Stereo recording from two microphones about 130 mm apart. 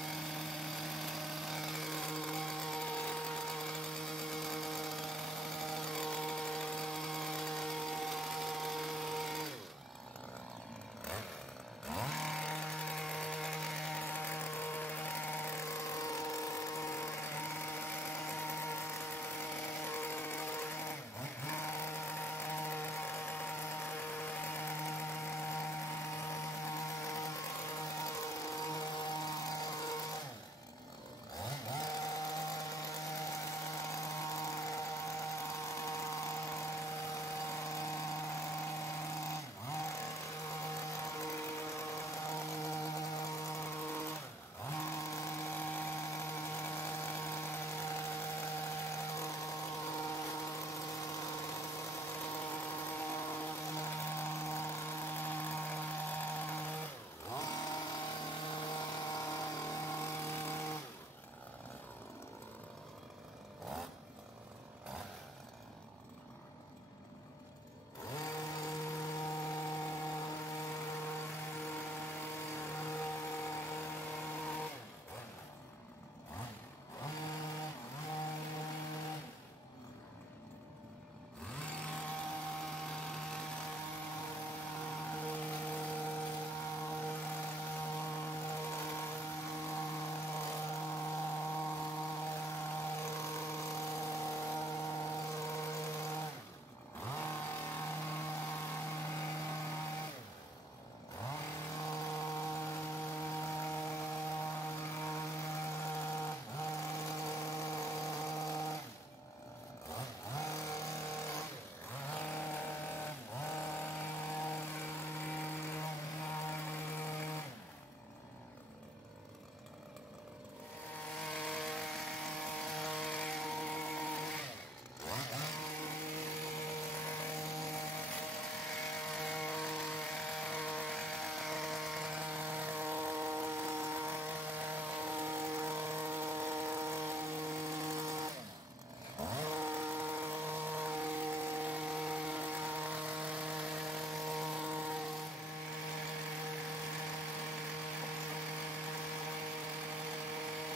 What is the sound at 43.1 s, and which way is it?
Chainsaw, 25° left (ahead or behind).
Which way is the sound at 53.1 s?
20° left (ahead or behind).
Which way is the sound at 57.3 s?
25° left (ahead or behind).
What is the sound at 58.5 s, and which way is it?
Power tool, 35° left (ahead or behind).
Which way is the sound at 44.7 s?
20° left (ahead or behind).